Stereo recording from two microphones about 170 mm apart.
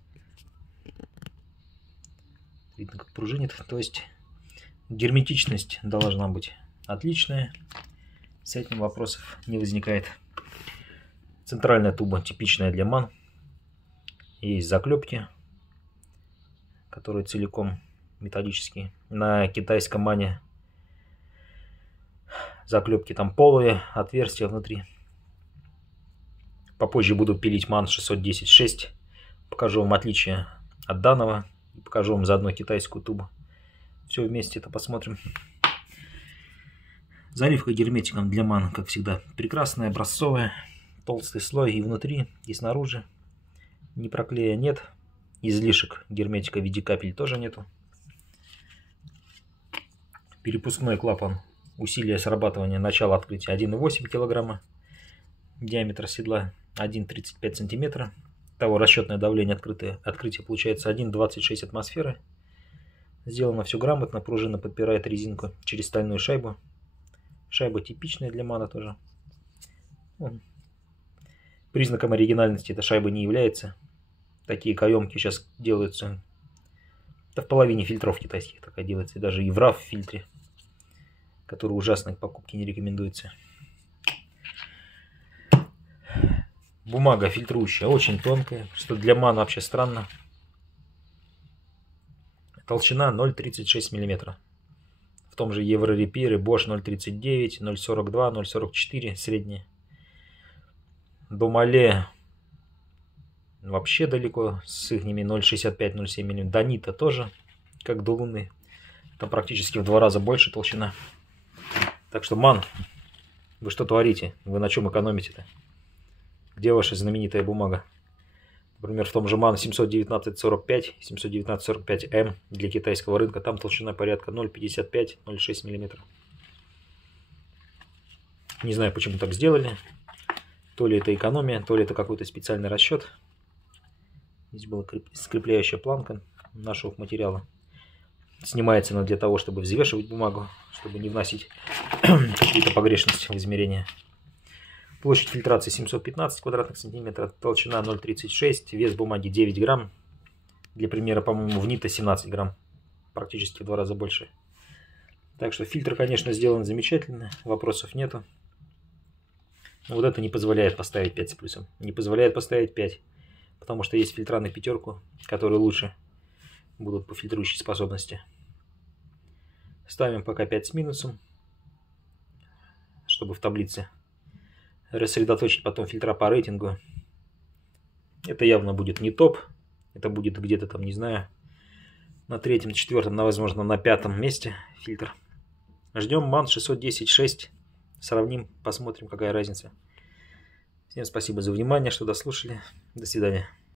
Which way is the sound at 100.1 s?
Centre (ahead or behind).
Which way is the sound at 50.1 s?
5° right (ahead or behind).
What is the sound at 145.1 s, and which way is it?
Speech, 20° right (ahead or behind).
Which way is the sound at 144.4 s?
10° right (ahead or behind).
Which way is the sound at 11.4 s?
5° left (ahead or behind).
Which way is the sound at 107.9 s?
15° right (ahead or behind).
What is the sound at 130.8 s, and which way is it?
Speech, centre (ahead or behind).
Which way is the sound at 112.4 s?
Centre (ahead or behind).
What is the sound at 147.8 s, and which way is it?
Speech, 5° right (ahead or behind).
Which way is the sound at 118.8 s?
Centre (ahead or behind).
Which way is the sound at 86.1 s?
5° right (ahead or behind).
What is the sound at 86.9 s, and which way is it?
Speech, centre (ahead or behind).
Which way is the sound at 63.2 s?
5° left (ahead or behind).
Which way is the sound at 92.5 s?
20° right (ahead or behind).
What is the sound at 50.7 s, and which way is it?
Speech, 15° right (ahead or behind).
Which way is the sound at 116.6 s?
Centre (ahead or behind).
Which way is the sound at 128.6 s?
Centre (ahead or behind).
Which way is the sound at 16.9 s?
5° left (ahead or behind).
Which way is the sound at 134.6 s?
5° left (ahead or behind).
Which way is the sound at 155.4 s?
Centre (ahead or behind).